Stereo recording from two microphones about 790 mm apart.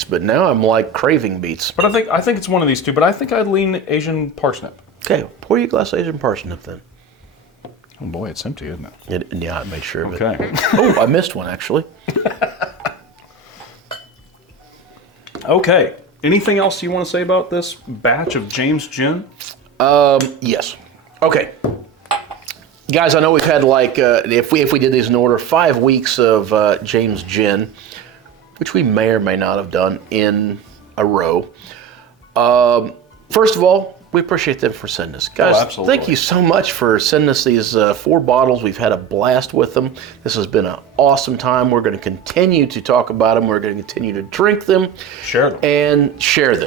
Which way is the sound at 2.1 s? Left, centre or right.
Left.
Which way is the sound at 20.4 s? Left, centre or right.
Right.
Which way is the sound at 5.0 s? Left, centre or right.
Centre.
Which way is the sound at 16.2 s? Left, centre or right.
Centre.